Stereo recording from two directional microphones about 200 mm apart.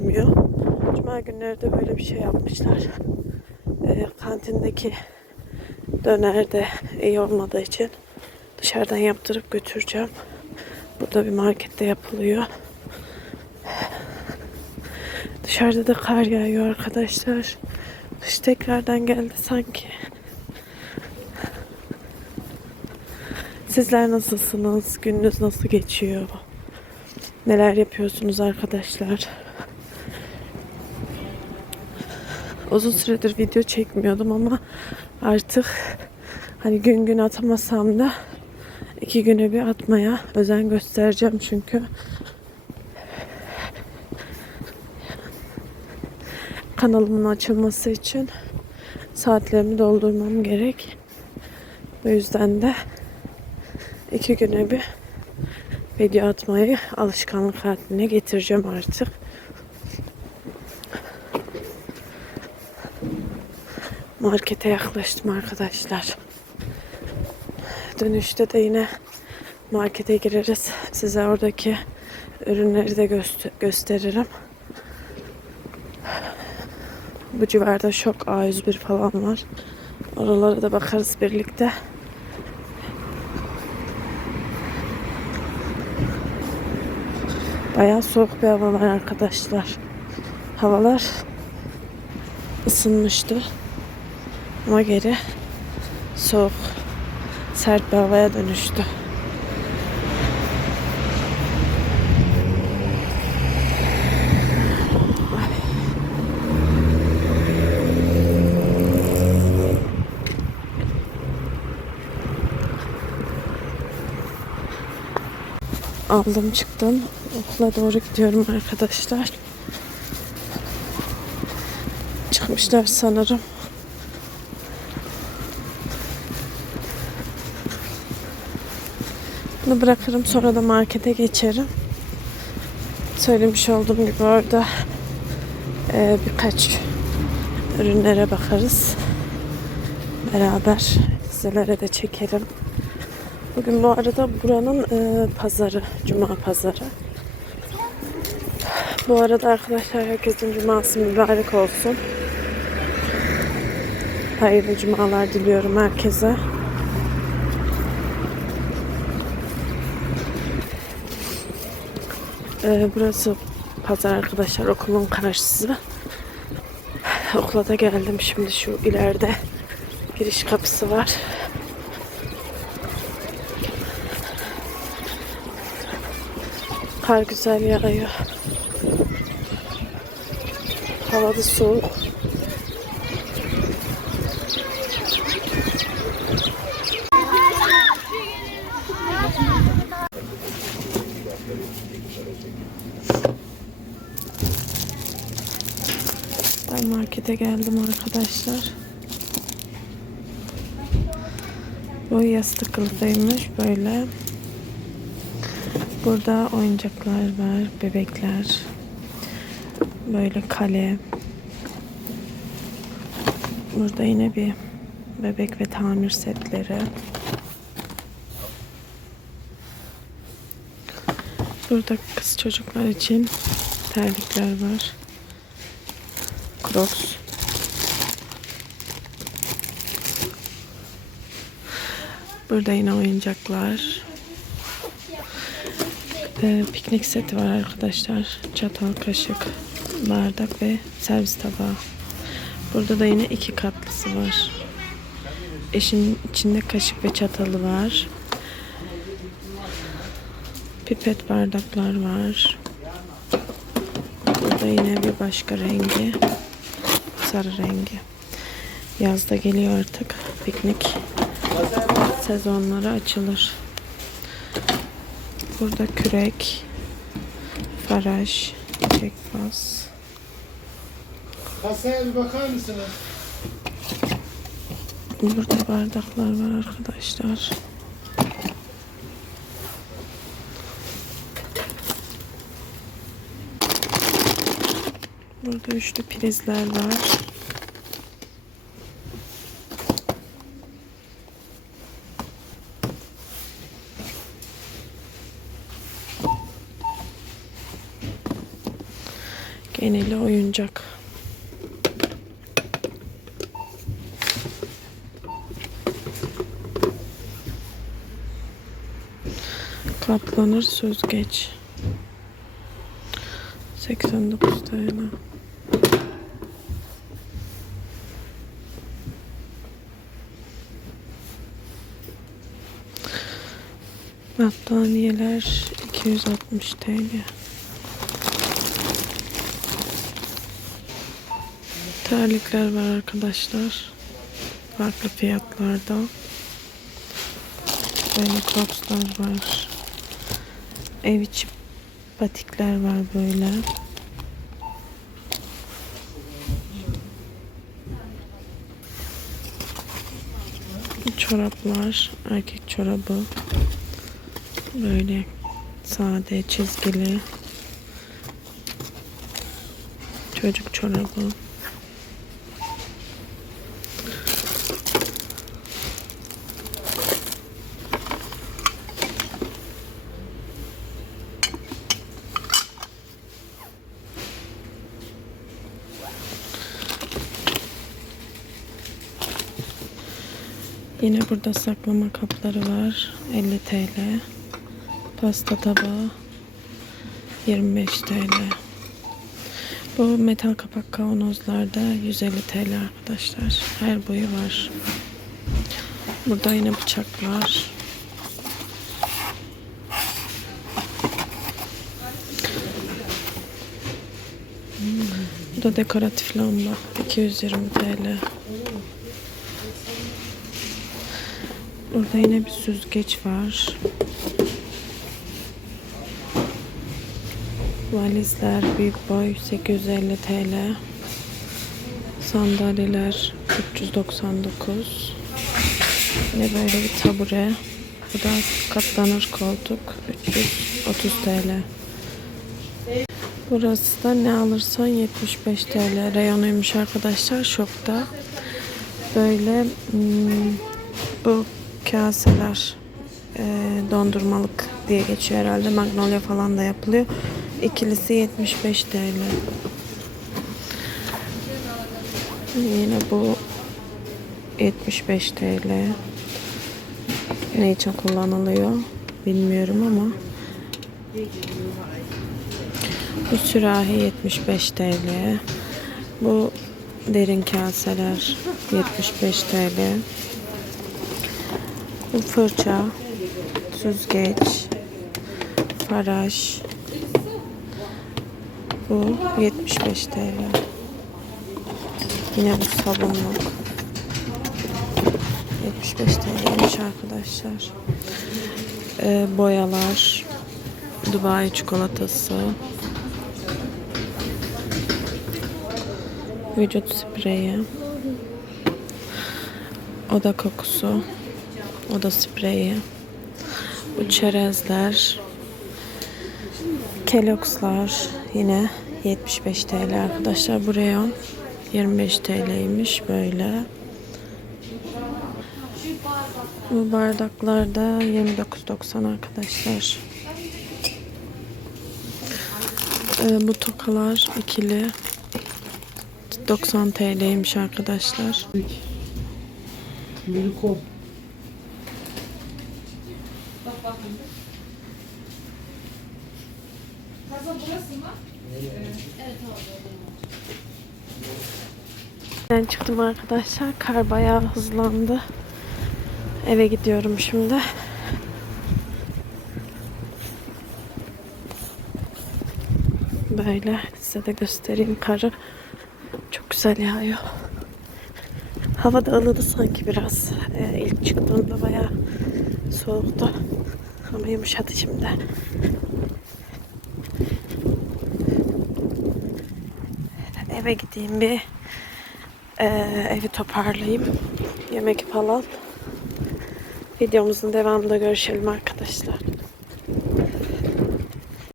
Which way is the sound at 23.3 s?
5° right (ahead or behind).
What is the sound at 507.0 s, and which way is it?
A woman's voice, 10° right (ahead or behind).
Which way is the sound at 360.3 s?
5° right (ahead or behind).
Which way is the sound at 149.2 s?
5° right (ahead or behind).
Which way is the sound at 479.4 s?
Centre (ahead or behind).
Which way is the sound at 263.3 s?
15° right (ahead or behind).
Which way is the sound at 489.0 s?
5° right (ahead or behind).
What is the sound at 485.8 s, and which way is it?
Speech, 20° right (ahead or behind).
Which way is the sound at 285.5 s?
10° right (ahead or behind).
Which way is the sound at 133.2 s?
15° right (ahead or behind).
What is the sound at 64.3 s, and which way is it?
Speech, 10° right (ahead or behind).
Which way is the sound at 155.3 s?
10° right (ahead or behind).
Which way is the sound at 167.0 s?
5° right (ahead or behind).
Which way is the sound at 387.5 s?
Centre (ahead or behind).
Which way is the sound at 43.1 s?
5° right (ahead or behind).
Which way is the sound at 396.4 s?
Centre (ahead or behind).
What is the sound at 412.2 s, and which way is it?
Speech, 5° right (ahead or behind).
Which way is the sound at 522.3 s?
10° right (ahead or behind).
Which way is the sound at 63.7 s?
10° right (ahead or behind).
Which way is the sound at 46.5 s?
10° right (ahead or behind).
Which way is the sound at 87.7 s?
10° right (ahead or behind).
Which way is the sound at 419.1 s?
10° left (ahead or behind).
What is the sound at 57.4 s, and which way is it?
Speech, 5° right (ahead or behind).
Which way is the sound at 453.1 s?
5° left (ahead or behind).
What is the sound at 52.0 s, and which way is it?
Speech, 10° right (ahead or behind).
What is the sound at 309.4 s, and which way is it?
Speech, 10° right (ahead or behind).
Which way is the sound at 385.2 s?
Centre (ahead or behind).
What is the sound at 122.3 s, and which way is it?
Speech, 20° right (ahead or behind).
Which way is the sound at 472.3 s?
10° right (ahead or behind).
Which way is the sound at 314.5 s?
15° right (ahead or behind).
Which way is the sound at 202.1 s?
5° right (ahead or behind).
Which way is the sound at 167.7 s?
Centre (ahead or behind).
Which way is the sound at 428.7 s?
Centre (ahead or behind).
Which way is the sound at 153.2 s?
65° right (ahead or behind).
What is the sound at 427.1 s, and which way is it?
Speech, centre (ahead or behind).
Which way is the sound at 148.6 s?
10° right (ahead or behind).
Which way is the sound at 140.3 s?
10° right (ahead or behind).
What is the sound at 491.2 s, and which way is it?
A woman's voice, 5° right (ahead or behind).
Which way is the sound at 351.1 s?
Centre (ahead or behind).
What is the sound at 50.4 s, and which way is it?
Speech, 5° right (ahead or behind).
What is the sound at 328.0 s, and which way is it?
Crumpling, 5° left (ahead or behind).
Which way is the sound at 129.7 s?
15° right (ahead or behind).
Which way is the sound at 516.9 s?
Centre (ahead or behind).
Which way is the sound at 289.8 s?
20° right (ahead or behind).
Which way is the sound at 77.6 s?
15° right (ahead or behind).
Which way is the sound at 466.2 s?
10° right (ahead or behind).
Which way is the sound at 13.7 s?
10° right (ahead or behind).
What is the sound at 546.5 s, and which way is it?
Speech, 5° right (ahead or behind).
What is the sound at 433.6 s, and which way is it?
Speech, 5° right (ahead or behind).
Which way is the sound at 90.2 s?
15° right (ahead or behind).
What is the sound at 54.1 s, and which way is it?
Speech, 15° right (ahead or behind).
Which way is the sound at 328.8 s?
40° right (ahead or behind).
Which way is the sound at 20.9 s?
10° right (ahead or behind).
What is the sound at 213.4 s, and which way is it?
Speech, 5° right (ahead or behind).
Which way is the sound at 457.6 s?
15° right (ahead or behind).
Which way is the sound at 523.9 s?
Centre (ahead or behind).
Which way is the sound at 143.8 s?
10° right (ahead or behind).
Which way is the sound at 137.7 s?
5° right (ahead or behind).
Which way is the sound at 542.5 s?
5° right (ahead or behind).